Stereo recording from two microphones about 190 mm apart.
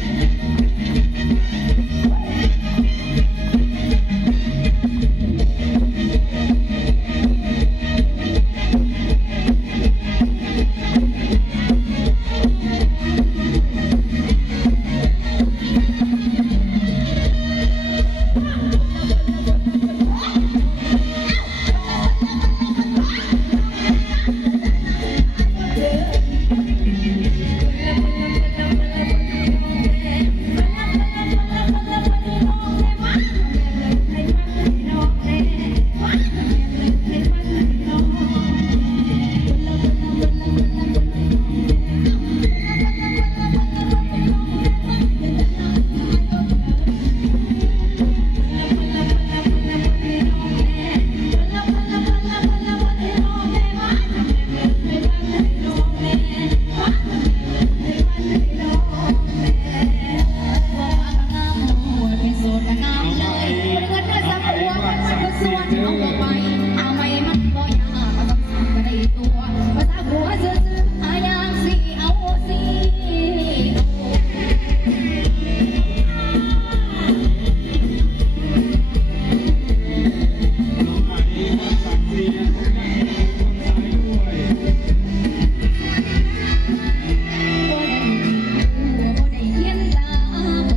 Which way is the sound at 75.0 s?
40° left (ahead or behind).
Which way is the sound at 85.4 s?
50° right (ahead or behind).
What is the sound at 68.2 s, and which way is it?
Music, 55° left (ahead or behind).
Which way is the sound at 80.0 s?
55° left (ahead or behind).